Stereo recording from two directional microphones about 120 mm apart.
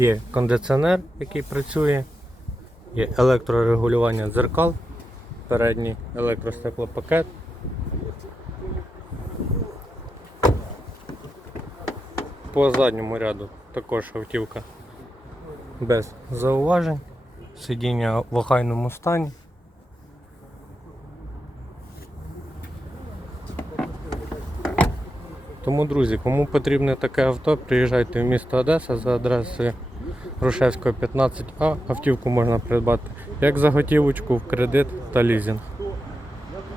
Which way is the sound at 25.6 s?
20° right (ahead or behind).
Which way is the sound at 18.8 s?
20° left (ahead or behind).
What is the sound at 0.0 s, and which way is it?
Speech, 15° right (ahead or behind).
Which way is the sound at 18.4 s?
5° left (ahead or behind).